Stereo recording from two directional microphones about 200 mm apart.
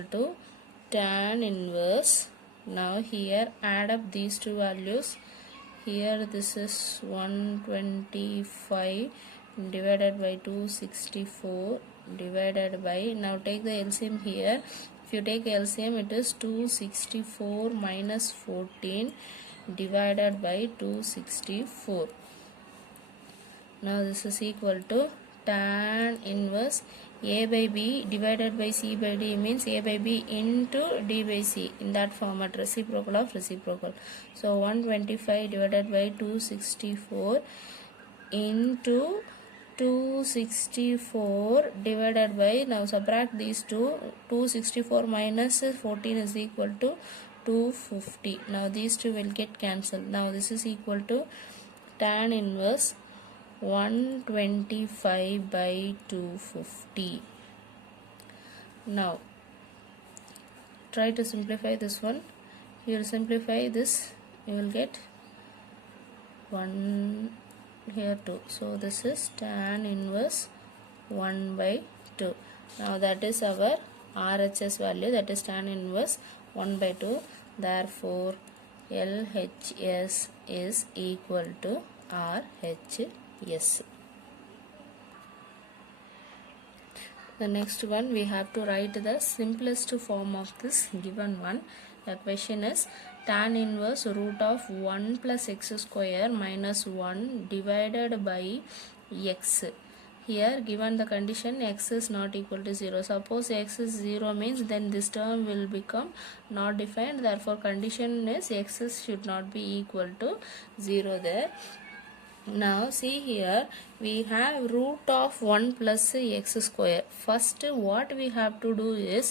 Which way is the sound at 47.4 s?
45° left (ahead or behind).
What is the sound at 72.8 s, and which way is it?
A woman's voice, 40° left (ahead or behind).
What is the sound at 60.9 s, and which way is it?
A woman's voice, 45° left (ahead or behind).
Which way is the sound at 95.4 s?
55° left (ahead or behind).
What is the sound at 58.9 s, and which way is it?
Speech, 40° left (ahead or behind).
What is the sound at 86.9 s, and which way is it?
A woman's voice, 40° left (ahead or behind).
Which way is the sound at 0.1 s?
45° left (ahead or behind).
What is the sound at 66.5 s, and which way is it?
A woman's voice, 45° left (ahead or behind).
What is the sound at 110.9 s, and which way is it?
Speech, 40° left (ahead or behind).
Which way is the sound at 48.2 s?
45° left (ahead or behind).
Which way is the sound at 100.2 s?
55° left (ahead or behind).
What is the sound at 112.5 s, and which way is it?
A woman's voice, 40° left (ahead or behind).